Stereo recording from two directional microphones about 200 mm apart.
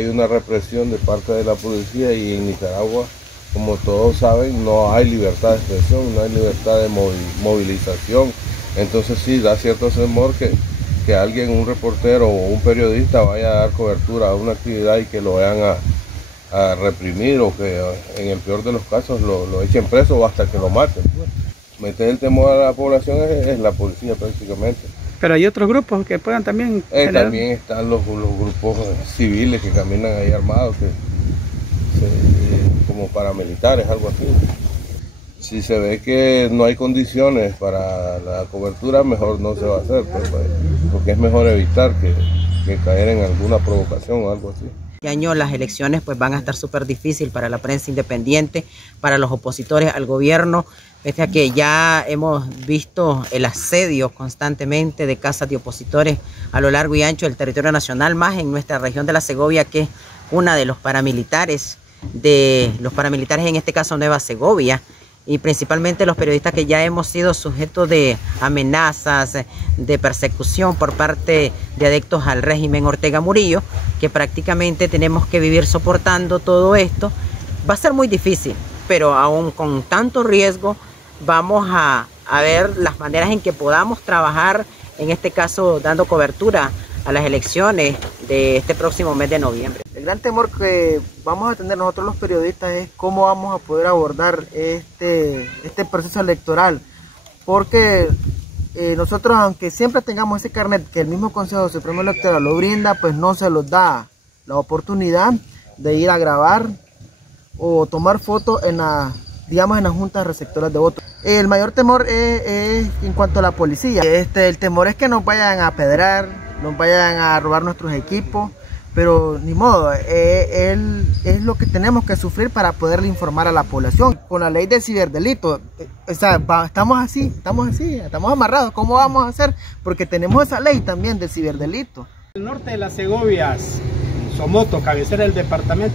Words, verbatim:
Hay una represión de parte de la policía y en Nicaragua, como todos saben, no hay libertad de expresión, no hay libertad de movilización. Entonces sí, da cierto temor que, que alguien, un reportero o un periodista vaya a dar cobertura a una actividad y que lo vayan a, a reprimir o que en el peor de los casos lo, lo echen preso o hasta que lo maten. Meter el temor a la población es, es la policía prácticamente. Pero hay otros grupos que puedan también... Eh, también están los, los grupos civiles que caminan ahí armados, que, se, como paramilitares, algo así. Si se ve que no hay condiciones para la cobertura, mejor no se va a hacer, pues, porque es mejor evitar que, que caer en alguna provocación o algo así. Este año las elecciones pues van a estar súper difíciles para la prensa independiente, para los opositores al gobierno, pese a que ya hemos visto el asedio constantemente de casas de opositores a lo largo y ancho del territorio nacional, más en nuestra región de la Segovia, que es una de los paramilitares, de los paramilitares en este caso Nueva Segovia, y principalmente los periodistas que ya hemos sido sujetos de amenazas, de persecución por parte de adeptos al régimen Ortega Murillo, que prácticamente tenemos que vivir soportando todo esto. Va a ser muy difícil, pero aún con tanto riesgo vamos a, a ver las maneras en que podamos trabajar, en este caso dando cobertura a las elecciones de este próximo mes de noviembre. El gran temor que vamos a tener nosotros los periodistas es cómo vamos a poder abordar este, este proceso electoral, porque eh, nosotros, aunque siempre tengamos ese carnet que el mismo Consejo Supremo Electoral lo brinda, pues no se nos da la oportunidad de ir a grabar o tomar fotos en la, digamos, en las juntas receptoras de votos. El mayor temor es, es en cuanto a la policía. Este, el temor es que nos vayan a apedrear, nos vayan a robar nuestros equipos, pero ni modo, eh, él, es lo que tenemos que sufrir para poderle informar a la población. Con la ley del ciberdelito, eh, o sea, va, estamos así, estamos así, estamos amarrados. ¿Cómo vamos a hacer? Porque tenemos esa ley también del ciberdelito. El norte de las Segovias, Somoto, cabecera del departamento.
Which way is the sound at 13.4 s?
20° left (ahead or behind).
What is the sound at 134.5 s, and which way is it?
Speech, 5° left (ahead or behind).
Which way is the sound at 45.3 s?
Centre (ahead or behind).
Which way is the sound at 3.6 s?
15° left (ahead or behind).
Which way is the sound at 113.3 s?
15° left (ahead or behind).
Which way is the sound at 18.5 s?
20° left (ahead or behind).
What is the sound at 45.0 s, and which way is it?
Speech, centre (ahead or behind).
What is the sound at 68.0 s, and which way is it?
Speech, centre (ahead or behind).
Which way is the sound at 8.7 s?
20° left (ahead or behind).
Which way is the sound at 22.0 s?
15° left (ahead or behind).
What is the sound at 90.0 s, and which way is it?
Speech, 15° left (ahead or behind).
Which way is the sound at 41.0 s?
20° left (ahead or behind).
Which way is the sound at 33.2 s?
15° left (ahead or behind).